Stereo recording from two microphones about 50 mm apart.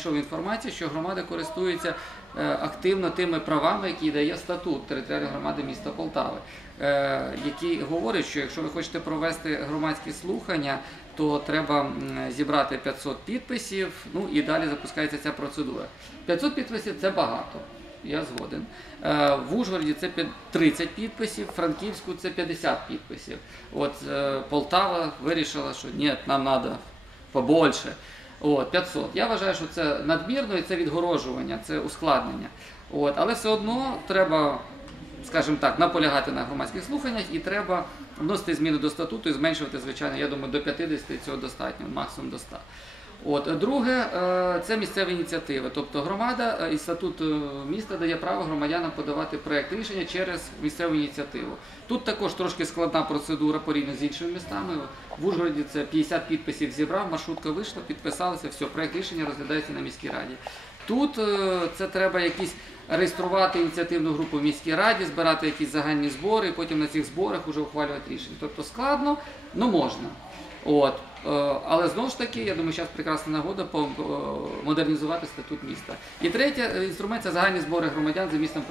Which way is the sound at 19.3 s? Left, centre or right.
Centre.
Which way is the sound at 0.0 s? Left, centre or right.
Centre.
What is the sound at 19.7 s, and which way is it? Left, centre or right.
Speech, centre.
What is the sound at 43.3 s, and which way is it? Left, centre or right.
Speech, centre.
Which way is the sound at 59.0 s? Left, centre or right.
Centre.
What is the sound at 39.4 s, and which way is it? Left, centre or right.
Speech, centre.